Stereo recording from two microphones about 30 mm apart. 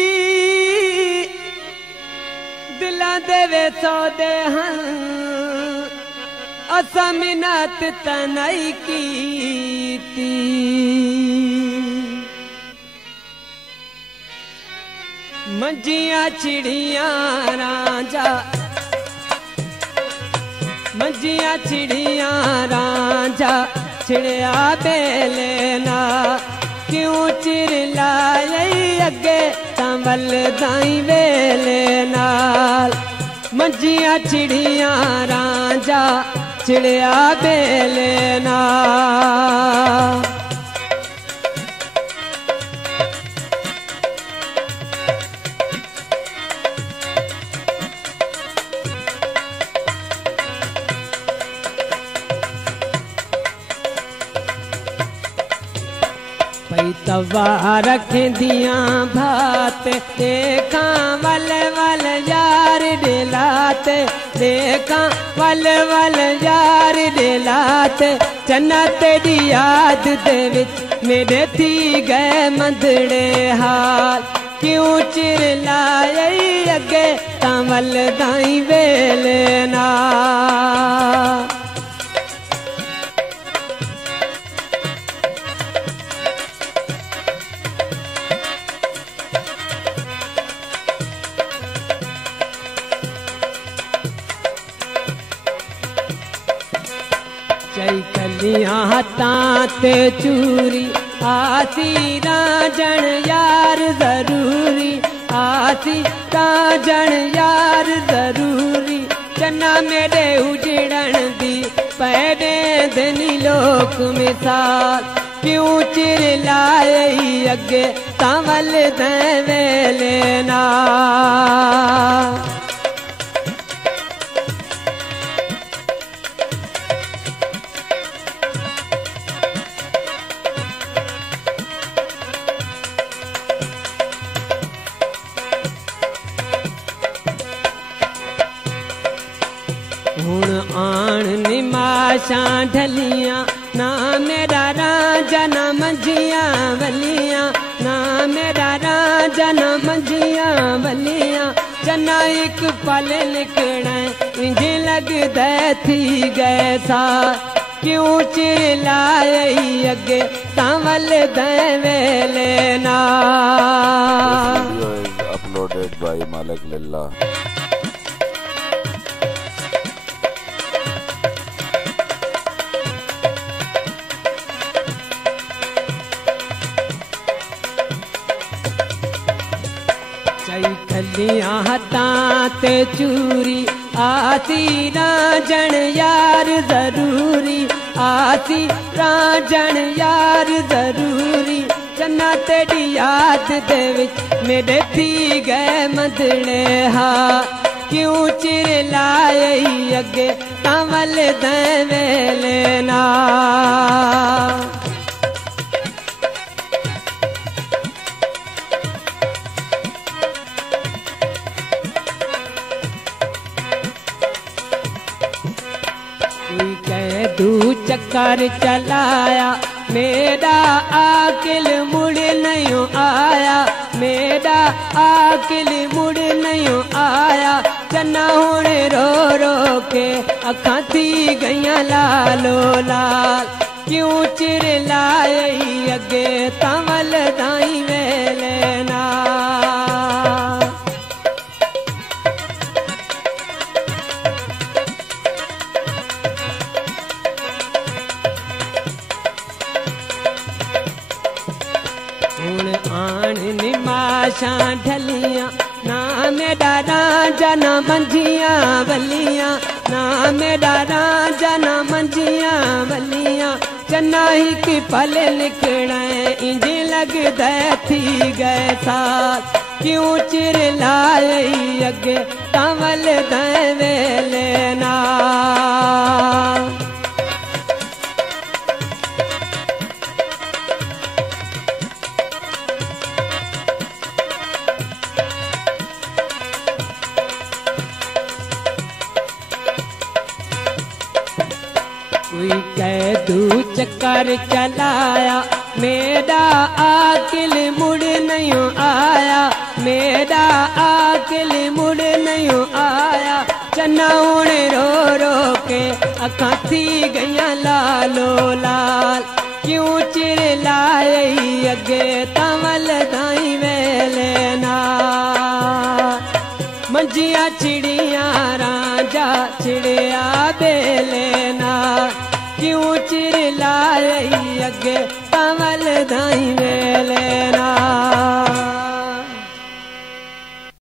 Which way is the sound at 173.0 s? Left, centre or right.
Right.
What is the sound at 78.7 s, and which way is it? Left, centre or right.
Music, right.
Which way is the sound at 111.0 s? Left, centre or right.
Right.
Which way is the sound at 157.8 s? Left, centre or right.
Right.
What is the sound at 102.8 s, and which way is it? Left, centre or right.
Music, right.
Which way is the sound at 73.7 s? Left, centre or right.
Right.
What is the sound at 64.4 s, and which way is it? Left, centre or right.
Music, centre.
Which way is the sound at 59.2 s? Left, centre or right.
Centre.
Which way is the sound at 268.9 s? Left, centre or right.
Centre.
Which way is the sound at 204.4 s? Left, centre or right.
Right.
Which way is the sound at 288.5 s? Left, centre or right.
Right.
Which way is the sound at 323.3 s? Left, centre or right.
Right.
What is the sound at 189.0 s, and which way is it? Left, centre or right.
Music, right.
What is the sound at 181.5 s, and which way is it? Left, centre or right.
Music, right.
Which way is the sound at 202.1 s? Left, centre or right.
Right.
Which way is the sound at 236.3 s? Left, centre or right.
Right.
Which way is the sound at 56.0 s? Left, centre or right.
Right.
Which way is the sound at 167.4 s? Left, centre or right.
Right.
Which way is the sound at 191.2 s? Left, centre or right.
Right.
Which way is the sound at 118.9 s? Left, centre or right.
Right.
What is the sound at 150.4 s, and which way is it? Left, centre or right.
Music, right.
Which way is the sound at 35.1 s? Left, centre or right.
Centre.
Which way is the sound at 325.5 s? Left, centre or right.
Right.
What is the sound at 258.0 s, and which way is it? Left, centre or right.
Music, right.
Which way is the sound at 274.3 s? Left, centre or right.
Right.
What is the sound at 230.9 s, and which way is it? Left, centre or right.
Music, right.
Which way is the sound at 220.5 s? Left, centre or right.
Centre.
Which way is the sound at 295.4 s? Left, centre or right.
Right.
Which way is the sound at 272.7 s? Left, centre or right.
Right.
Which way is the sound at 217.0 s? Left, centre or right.
Right.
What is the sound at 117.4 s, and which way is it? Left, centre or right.
Music, right.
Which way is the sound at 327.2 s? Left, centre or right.
Right.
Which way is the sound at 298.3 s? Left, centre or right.
Right.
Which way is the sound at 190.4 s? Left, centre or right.
Centre.